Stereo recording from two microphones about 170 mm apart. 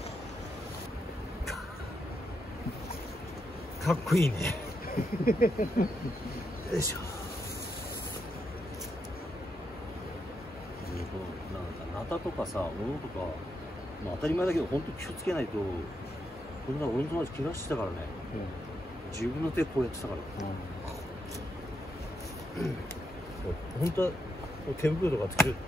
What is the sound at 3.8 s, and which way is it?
A man's voice, centre (ahead or behind).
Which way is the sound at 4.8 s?
60° left (ahead or behind).